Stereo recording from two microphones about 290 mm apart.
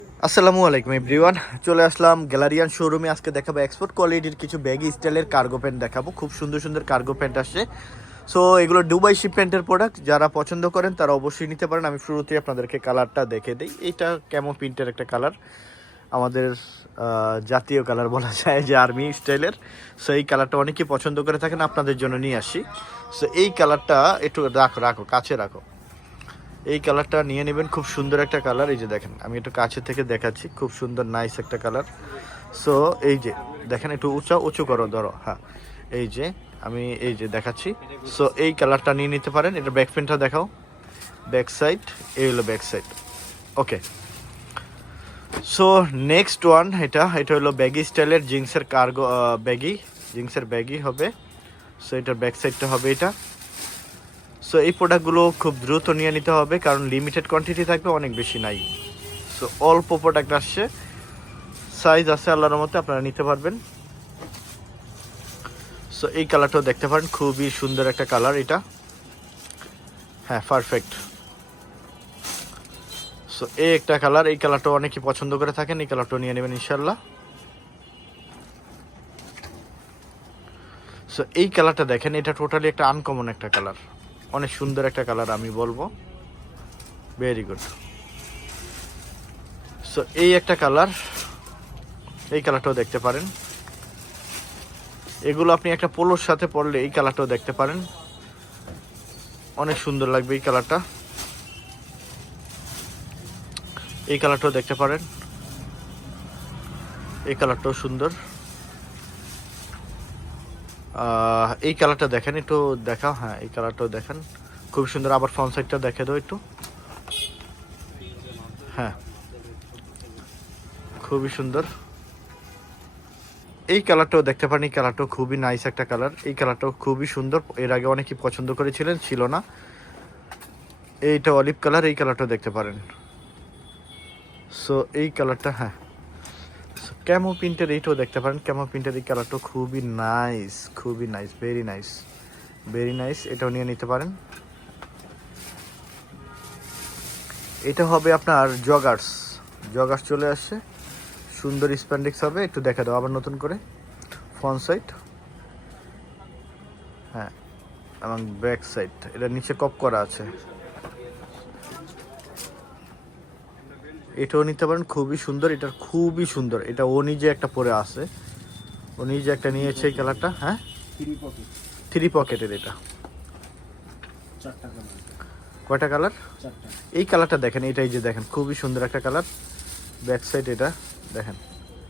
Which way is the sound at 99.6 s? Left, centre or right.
Centre.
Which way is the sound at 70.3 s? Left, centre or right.
Centre.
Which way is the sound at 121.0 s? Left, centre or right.
Centre.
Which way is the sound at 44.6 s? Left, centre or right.
Centre.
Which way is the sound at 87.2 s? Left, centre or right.
Centre.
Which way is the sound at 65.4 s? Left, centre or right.
Centre.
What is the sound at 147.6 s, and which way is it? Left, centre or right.
Speech, centre.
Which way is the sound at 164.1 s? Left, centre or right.
Centre.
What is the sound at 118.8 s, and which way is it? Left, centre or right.
Speech, centre.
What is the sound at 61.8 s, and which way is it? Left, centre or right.
Speech, centre.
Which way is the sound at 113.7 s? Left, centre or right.
Centre.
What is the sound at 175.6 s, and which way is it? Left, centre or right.
Speech, centre.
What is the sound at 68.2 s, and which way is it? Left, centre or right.
Speech, centre.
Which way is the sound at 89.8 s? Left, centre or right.
Centre.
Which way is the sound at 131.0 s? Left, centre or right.
Centre.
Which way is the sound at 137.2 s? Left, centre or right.
Centre.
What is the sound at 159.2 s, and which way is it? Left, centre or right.
Speech, centre.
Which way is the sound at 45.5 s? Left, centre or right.
Centre.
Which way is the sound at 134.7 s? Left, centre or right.
Centre.